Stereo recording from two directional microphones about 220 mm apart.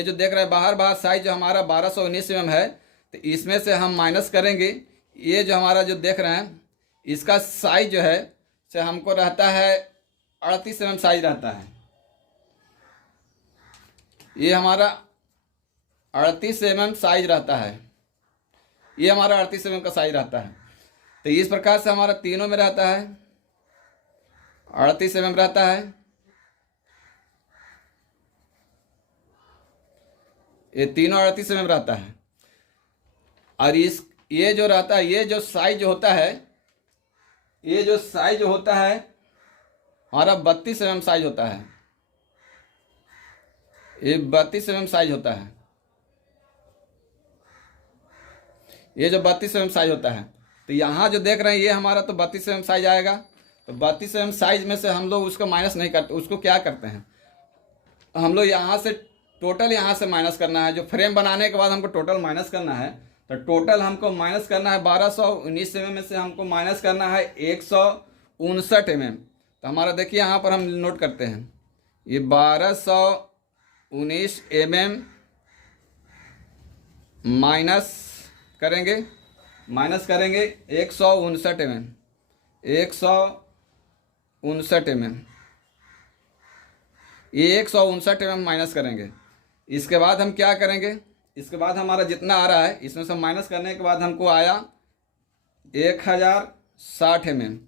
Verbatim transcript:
जो देख रहे हैं बाहर बाहर साइज जो हमारा बारह सौ उन्नीस एम एम है, तो इसमें से हम माइनस करेंगे। ये जो हमारा जो देख रहे हैं इसका साइज जो है से हमको रहता है अड़तीस एम एम साइज रहता है। ये हमारा अड़तीस एम एम साइज रहता है, ये हमारा अड़तीस एम एम का साइज रहता है। तो इस प्रकार से हमारा तीनों में रहता है अड़तीस एम एम रहता है। ये तीनों अड़तीस एम एम रहता है। और इस ये जो रहता है, ये जो साइज जो होता है, ये जो साइज जो होता है हमारा बत्तीस एम एम साइज होता है। ये बत्तीस एम एम साइज होता है। ये जो बत्तीस एम एम साइज होता है, तो यहाँ जो देख रहे हैं ये हमारा तो बत्तीस एम एम साइज आएगा। तो बत्तीस एम एम साइज में से हम लोग उसको माइनस नहीं करते, उसको क्या करते हैं हम लोग यहाँ से टोटल यहाँ से माइनस करना है। जो फ्रेम बनाने के बाद हमको टोटल माइनस करना है, तो टोटल हमको माइनस करना है बारह सौ उन्नीस एम एम में से हमको माइनस करना है एक सौ उनसठ एम एम। तो हमारा देखिए यहाँ पर हम नोट करते हैं, ये बारह सौ उन्नीस एम एम माइनस करेंगे माइनस करेंगे एक सौ उनसठ एम एम एक सौ उनसठ एम एम ये एक सौ उनसठ एम एम माइनस करेंगे। इसके बाद हम क्या करेंगे, इसके बाद हमारा जितना आ रहा है इसमें से माइनस करने के बाद हमको आया एक हज़ार साठ एम एम।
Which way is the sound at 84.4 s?
50° left (ahead or behind).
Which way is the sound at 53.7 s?
35° left (ahead or behind).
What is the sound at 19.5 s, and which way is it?
Speech, 45° left (ahead or behind).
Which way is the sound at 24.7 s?
50° left (ahead or behind).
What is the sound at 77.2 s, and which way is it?
Speech, 50° left (ahead or behind).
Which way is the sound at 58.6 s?
45° left (ahead or behind).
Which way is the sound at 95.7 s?
50° left (ahead or behind).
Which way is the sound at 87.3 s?
50° left (ahead or behind).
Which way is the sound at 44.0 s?
50° left (ahead or behind).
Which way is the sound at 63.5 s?
50° left (ahead or behind).